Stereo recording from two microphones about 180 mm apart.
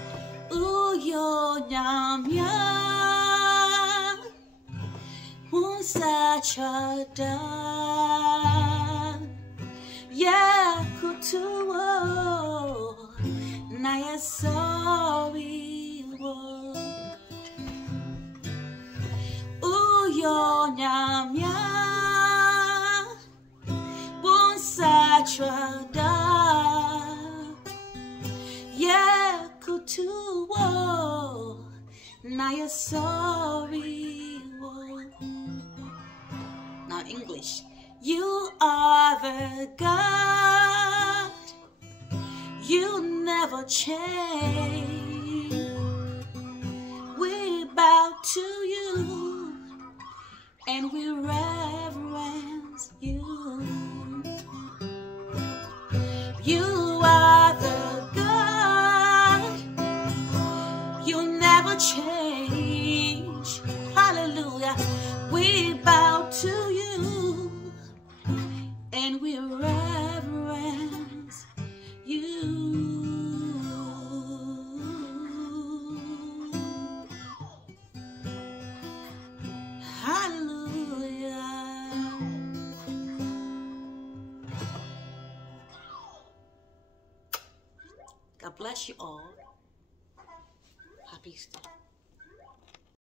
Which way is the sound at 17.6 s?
15° left (ahead or behind).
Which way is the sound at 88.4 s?
Centre (ahead or behind).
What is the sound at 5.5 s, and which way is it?
Music, centre (ahead or behind).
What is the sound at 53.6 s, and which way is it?
Music, 10° left (ahead or behind).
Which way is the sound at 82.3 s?
15° left (ahead or behind).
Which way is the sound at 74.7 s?
15° left (ahead or behind).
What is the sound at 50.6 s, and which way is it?
Music, centre (ahead or behind).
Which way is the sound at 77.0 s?
10° left (ahead or behind).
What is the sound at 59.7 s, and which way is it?
Music, 15° left (ahead or behind).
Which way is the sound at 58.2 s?
Centre (ahead or behind).